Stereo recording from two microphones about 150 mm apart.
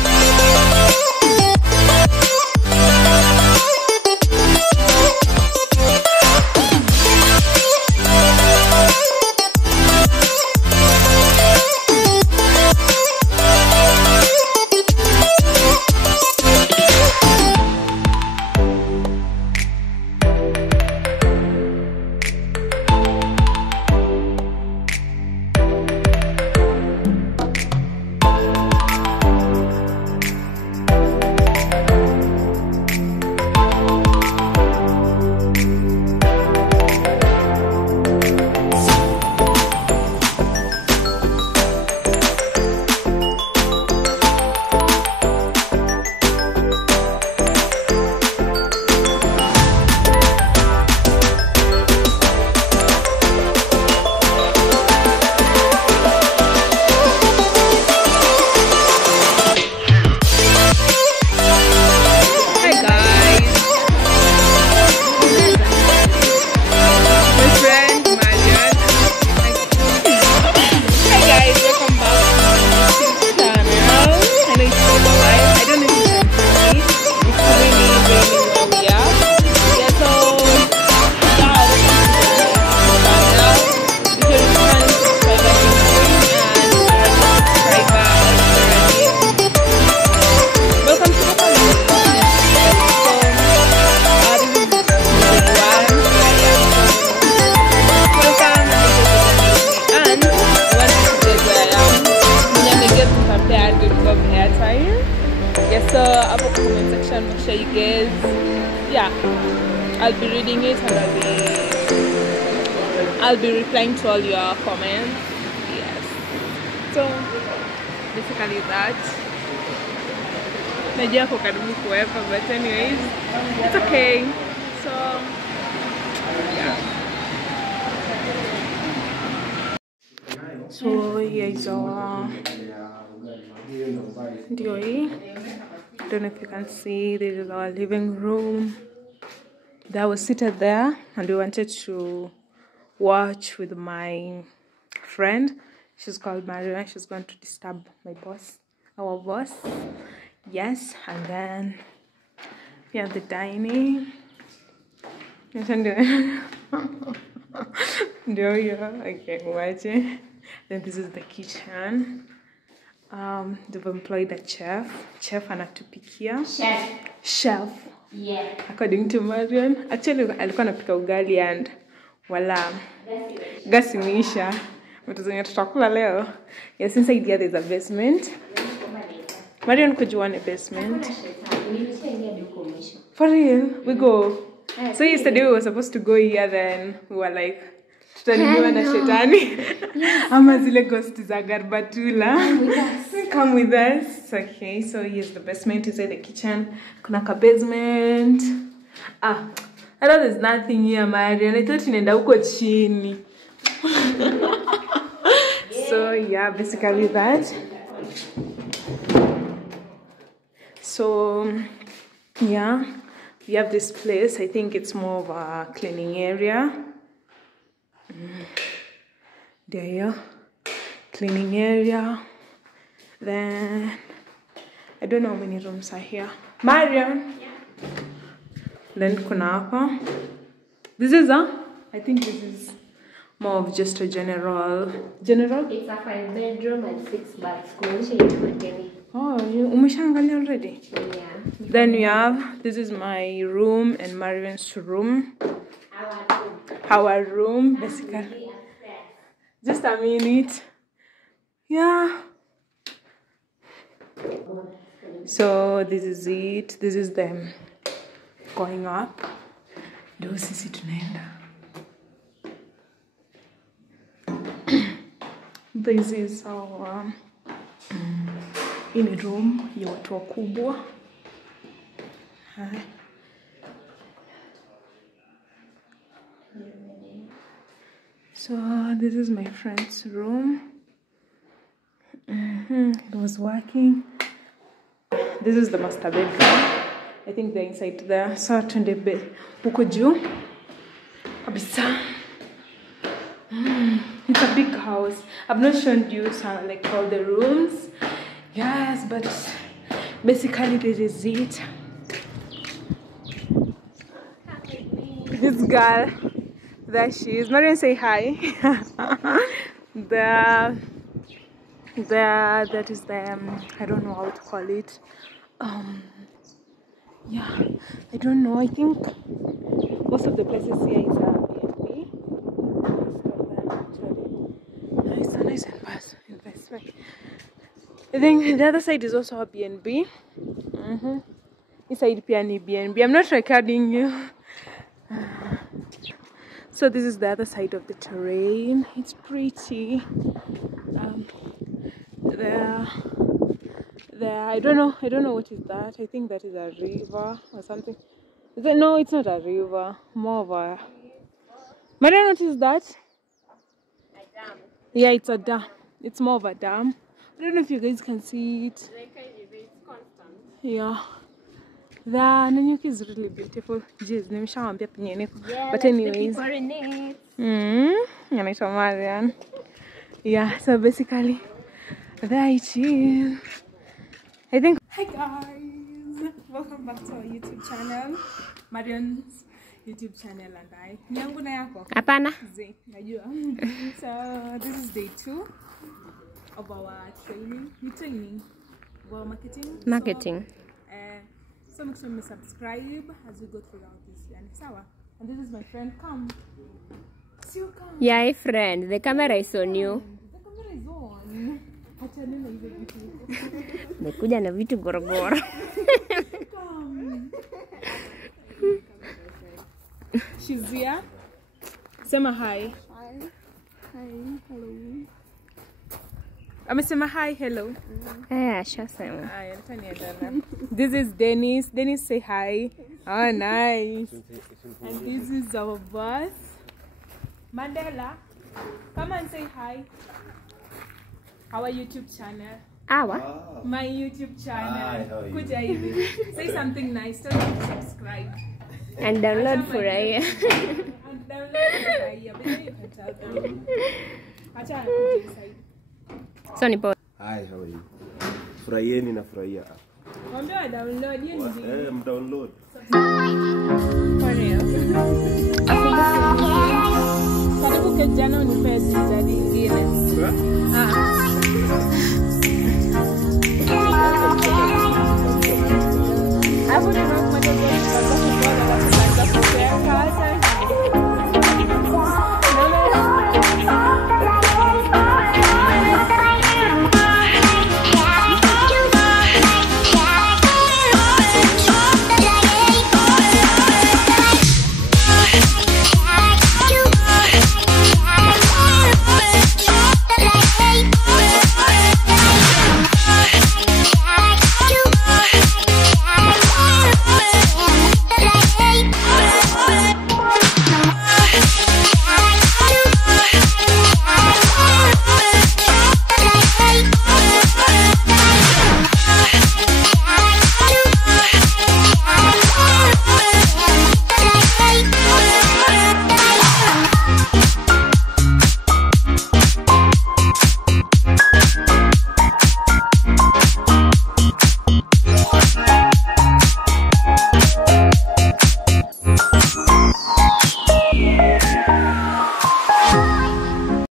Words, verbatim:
Make sure you guys, yeah, I'll be reading it and I'll be I'll be replying to all your comments. Yes, so basically that. Najua ko karibu kuwepa, but anyways, it's okay. So yeah. So here is our D O E. I don't know if you can see, this is our living room. I was seated there and we wanted to watch with my friend. She's called Maria. She's going to disturb my boss, our boss. Yes, and then we have the dining. Yes, and then okay, watch it. Then this is the kitchen. Um, they've employed a chef. Chef anatupikia. Chef. Chef. Yeah. According to Marion. Actually, alikuwa anapika ugali and wala gas imeisha. Mtazania tutakula leo. Yes, inside here there's a basement. Marion could you want a basement? For real? We go. So yesterday we were supposed to go here, then we were like tutaniwa na shetani. Ama zile ghosts za Garbatula. Come with us. Okay, so here's the basement, inside the kitchen. Kuna ka basement. Ah, I know there's nothing here, Marion. I thought inaenda huko chini. So yeah, basically that. So yeah, we have this place. I think it's more of a cleaning area. Mm. There you are. Cleaning area. Then I don't know how many rooms are here. Marion. Yeah. Then kuna hapa. This is a I think this is more of just a general general. It's a five bedroom and six baths. Oh, you umeshaangalia already? Yeah. Then we have, this is my room and Marion's room. Our room. Our room, basically. Just a minute. Yeah. So this is it. This is them going up. Do sisi tunaenda. This is our um, in a room ya watu wakubwa. Hi. So this is my friend's room. Mm-hmm. It was working. This is the master bedroom. I think they're inside there. So twende bed. Huko juu. Kabisa. Mm. It's a big house. I've not shown you some, like all the rooms. Yes, but basically this is it. This girl, there she is. Marian, say hi. the, the, that is the, um, I don't know how to call it. Um, yeah, I don't know. I think most of the places here is a B and B. Nice, a nice investment. I think the other side is also a B and B. Mm-hmm. Inside P and B and B. I'm not recording you. So this is the other side of the terrain. It's pretty. Um, there, there. I don't know. I don't know what is that. I think that is a river or something. Is it? No, it's not a river. More of a. Marian, what is that? A dam. Yeah, it's a dam. It's more of a dam. I don't know if you guys can see it. Like it's constant. Yeah. The Nanyuki is really beautiful. Jeez, nimeshawambia penye niko. But anyways. Mm. Anaitwa Marian. Yeah, so basically there it is. I think hi guys. Welcome back to our YouTube channel. Marian's YouTube channel and I. Yangu na yako? Hapana. Zee, najua. So this is day two of our training. We training. Our marketing. Marketing. So, uh, So make sure you subscribe as we go throughout this and sawa. And this is my friend. Come. See you come. Yeah, friend. The camera is on you. The camera is on. Acha neno hizo vitu. Nikuja na vitu gorogoro. Come. She's here. Sema hi. Hi. Hi. Hello. Amesema hi, hello. Eh, shasema. Ah, yaleta niendana. This is Dennis. Dennis, say hi. Oh, nice. And this is our boss, Mandela. Come and say hi. Our YouTube channel. Our? My YouTube channel. Hi, how are you? Kuja say something nice. Tell me to subscribe. And download for a And download for a year. Maybe you can tell them. Acha kuja inside. Sonny boy. Hi, how are you? Furahiyeni na furahia. Mwambie download hiyo ni. Eh, mdownload. For real. Karibu kijana unipe za nyingine. Ah. Hapo ni mambo madogo kwa sababu kwa sababu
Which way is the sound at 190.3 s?
20° left (ahead or behind).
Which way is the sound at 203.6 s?
40° left (ahead or behind).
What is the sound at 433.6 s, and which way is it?
A woman's voice, centre (ahead or behind).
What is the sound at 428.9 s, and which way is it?
A woman's voice, centre (ahead or behind).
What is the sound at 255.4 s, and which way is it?
Speech, 5° right (ahead or behind).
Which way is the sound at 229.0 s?
5° right (ahead or behind).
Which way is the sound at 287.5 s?
10° right (ahead or behind).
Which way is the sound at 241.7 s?
10° left (ahead or behind).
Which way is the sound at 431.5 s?
10° right (ahead or behind).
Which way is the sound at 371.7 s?
10° right (ahead or behind).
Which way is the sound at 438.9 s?
15° left (ahead or behind).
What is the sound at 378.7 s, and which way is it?
A woman's voice, 10° left (ahead or behind).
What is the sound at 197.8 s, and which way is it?
Speech, 5° right (ahead or behind).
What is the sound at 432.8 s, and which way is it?
A woman's voice, 15° left (ahead or behind).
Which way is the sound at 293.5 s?
Centre (ahead or behind).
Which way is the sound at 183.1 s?
Centre (ahead or behind).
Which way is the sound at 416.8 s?
Centre (ahead or behind).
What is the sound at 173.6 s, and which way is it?
A woman's voice, centre (ahead or behind).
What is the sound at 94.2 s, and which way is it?
Music, centre (ahead or behind).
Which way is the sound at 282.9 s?
40° right (ahead or behind).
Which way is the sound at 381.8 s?
Centre (ahead or behind).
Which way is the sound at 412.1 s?
45° left (ahead or behind).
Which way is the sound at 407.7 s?
15° left (ahead or behind).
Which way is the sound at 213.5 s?
5° right (ahead or behind).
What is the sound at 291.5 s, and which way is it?
A woman's voice, centre (ahead or behind).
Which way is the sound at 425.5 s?
10° left (ahead or behind).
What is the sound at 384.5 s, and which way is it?
Speech, 35° right (ahead or behind).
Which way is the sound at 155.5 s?
Centre (ahead or behind).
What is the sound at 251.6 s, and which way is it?
Speech, 15° right (ahead or behind).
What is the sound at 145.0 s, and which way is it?
A woman's voice, 15° right (ahead or behind).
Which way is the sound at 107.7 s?
5° right (ahead or behind).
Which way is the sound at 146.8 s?
15° right (ahead or behind).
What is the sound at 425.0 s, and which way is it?
Speech, 20° left (ahead or behind).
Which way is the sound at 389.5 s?
10° right (ahead or behind).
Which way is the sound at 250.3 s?
5° right (ahead or behind).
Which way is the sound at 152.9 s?
Centre (ahead or behind).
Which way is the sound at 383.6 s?
5° left (ahead or behind).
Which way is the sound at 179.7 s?
10° left (ahead or behind).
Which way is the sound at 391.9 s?
15° left (ahead or behind).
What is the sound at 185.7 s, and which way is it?
Speech, centre (ahead or behind).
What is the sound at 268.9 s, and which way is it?
Speech, 15° right (ahead or behind).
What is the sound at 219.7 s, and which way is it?
Speech, 10° right (ahead or behind).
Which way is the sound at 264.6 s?
Centre (ahead or behind).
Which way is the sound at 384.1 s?
20° left (ahead or behind).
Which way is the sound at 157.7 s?
5° right (ahead or behind).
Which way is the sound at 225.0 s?
Centre (ahead or behind).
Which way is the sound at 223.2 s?
5° right (ahead or behind).